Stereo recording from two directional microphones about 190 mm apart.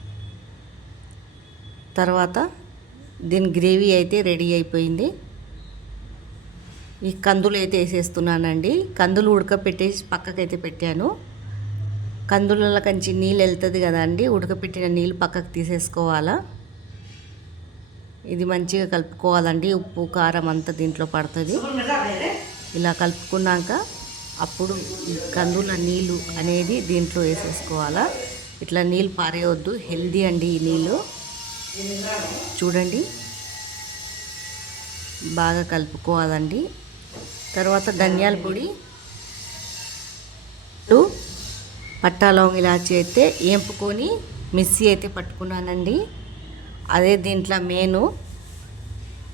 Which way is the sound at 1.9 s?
45° right (ahead or behind).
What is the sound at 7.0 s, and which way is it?
Speech, 45° right (ahead or behind).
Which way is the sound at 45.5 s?
45° right (ahead or behind).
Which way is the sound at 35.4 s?
50° right (ahead or behind).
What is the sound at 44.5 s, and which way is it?
Speech, 50° right (ahead or behind).